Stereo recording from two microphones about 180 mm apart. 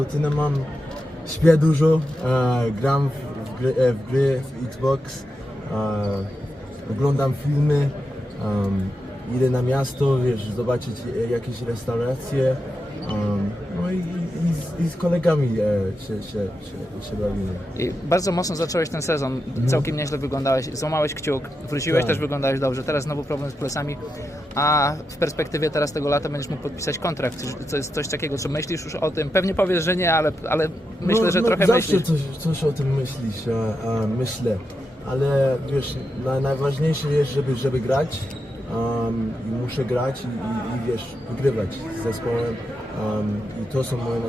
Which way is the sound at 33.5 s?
5° left (ahead or behind).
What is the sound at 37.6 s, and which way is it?
Speech, 5° left (ahead or behind).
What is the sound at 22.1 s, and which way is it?
Speech, 15° left (ahead or behind).